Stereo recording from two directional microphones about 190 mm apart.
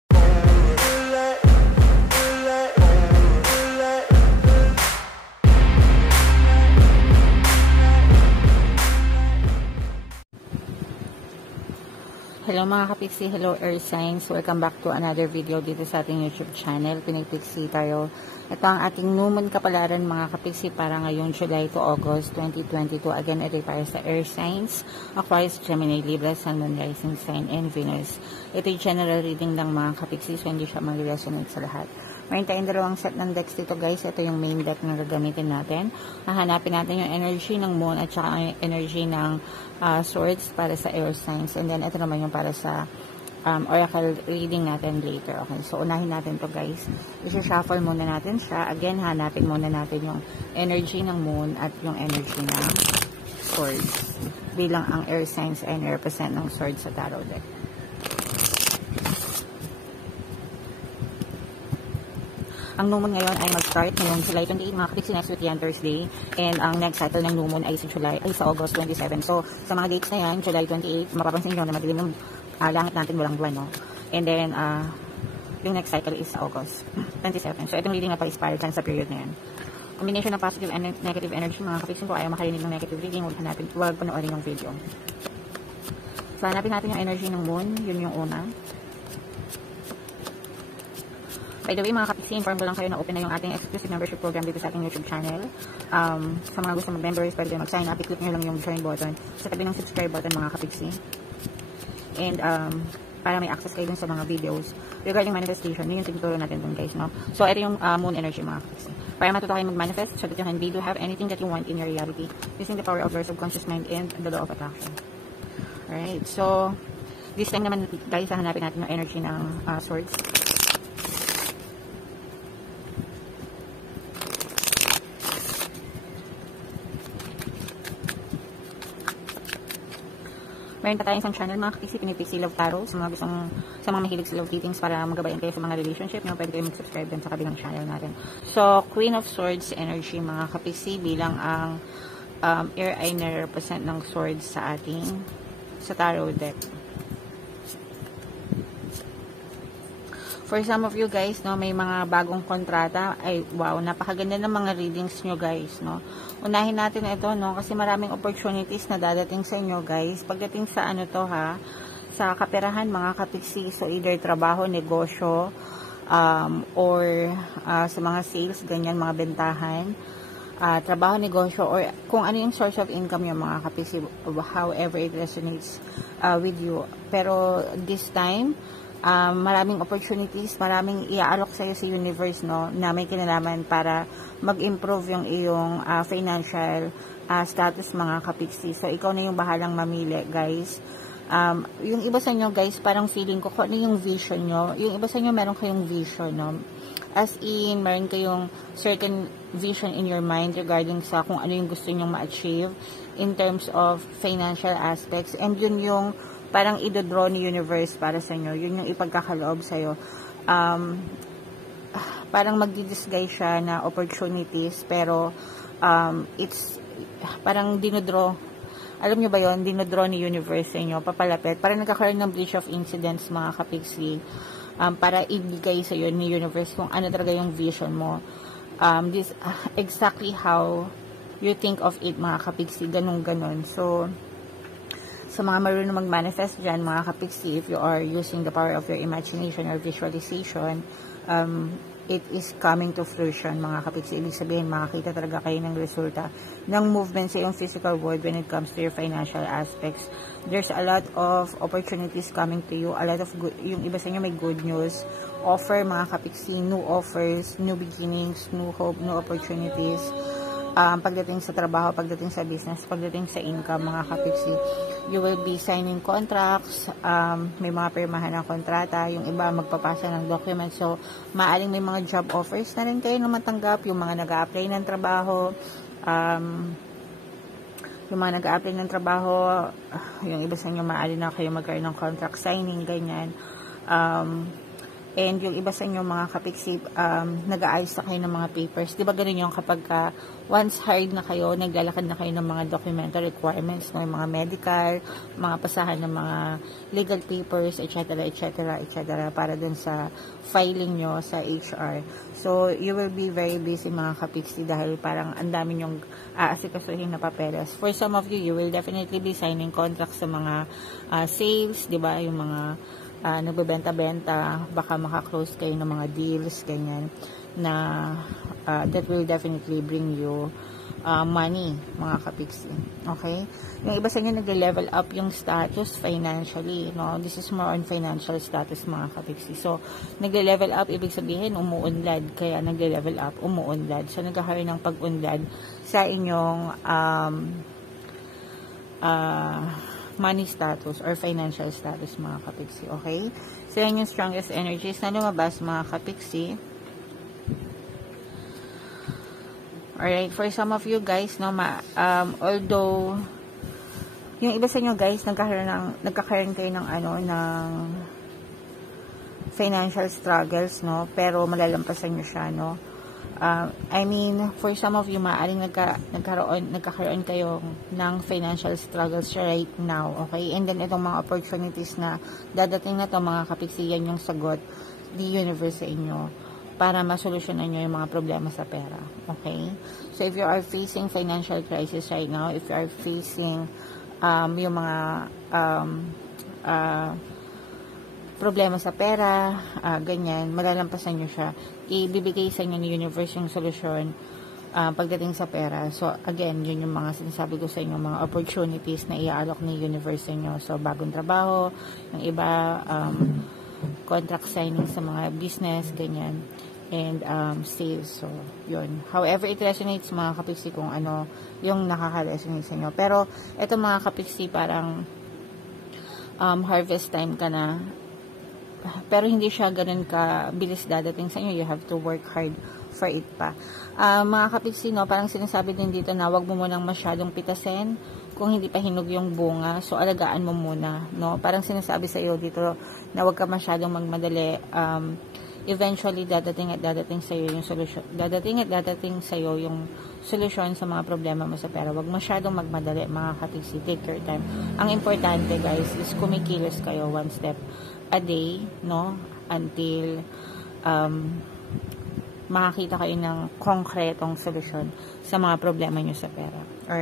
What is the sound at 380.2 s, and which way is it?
A woman's voice, 15° left (ahead or behind).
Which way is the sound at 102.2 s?
10° left (ahead or behind).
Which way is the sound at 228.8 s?
25° left (ahead or behind).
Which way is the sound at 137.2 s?
10° left (ahead or behind).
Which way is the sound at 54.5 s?
10° left (ahead or behind).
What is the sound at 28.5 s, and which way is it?
A woman's voice, 30° left (ahead or behind).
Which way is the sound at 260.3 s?
15° left (ahead or behind).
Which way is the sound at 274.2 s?
15° left (ahead or behind).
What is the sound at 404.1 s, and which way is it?
A woman's voice, 30° left (ahead or behind).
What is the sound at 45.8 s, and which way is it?
Speech, 15° left (ahead or behind).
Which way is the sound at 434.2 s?
25° left (ahead or behind).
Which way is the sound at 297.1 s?
20° left (ahead or behind).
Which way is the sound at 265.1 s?
20° left (ahead or behind).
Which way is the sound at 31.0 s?
15° left (ahead or behind).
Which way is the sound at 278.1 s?
15° left (ahead or behind).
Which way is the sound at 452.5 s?
25° left (ahead or behind).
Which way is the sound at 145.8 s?
Centre (ahead or behind).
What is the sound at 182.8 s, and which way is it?
A woman's voice, 15° left (ahead or behind).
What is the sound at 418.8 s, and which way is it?
Speech, 25° left (ahead or behind).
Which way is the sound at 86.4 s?
10° left (ahead or behind).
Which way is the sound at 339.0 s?
30° left (ahead or behind).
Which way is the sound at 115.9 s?
Centre (ahead or behind).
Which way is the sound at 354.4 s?
10° left (ahead or behind).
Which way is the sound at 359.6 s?
15° left (ahead or behind).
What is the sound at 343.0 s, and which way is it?
A woman's voice, 15° left (ahead or behind).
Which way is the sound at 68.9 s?
15° left (ahead or behind).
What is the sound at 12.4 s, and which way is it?
A woman's voice, 30° left (ahead or behind).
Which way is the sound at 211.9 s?
20° left (ahead or behind).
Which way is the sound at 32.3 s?
10° left (ahead or behind).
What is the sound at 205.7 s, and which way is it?
A woman's voice, 15° left (ahead or behind).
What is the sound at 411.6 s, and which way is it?
Speech, 20° left (ahead or behind).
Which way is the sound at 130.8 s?
10° left (ahead or behind).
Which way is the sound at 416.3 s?
30° left (ahead or behind).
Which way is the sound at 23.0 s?
20° left (ahead or behind).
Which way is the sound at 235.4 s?
15° left (ahead or behind).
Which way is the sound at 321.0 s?
25° left (ahead or behind).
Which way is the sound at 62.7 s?
10° left (ahead or behind).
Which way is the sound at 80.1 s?
5° left (ahead or behind).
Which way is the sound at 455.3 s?
35° left (ahead or behind).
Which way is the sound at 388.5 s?
20° left (ahead or behind).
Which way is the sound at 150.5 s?
Centre (ahead or behind).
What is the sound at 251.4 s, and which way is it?
Speech, 15° left (ahead or behind).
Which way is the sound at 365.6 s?
20° left (ahead or behind).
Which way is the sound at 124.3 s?
5° left (ahead or behind).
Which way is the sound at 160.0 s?
10° left (ahead or behind).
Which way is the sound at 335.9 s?
15° left (ahead or behind).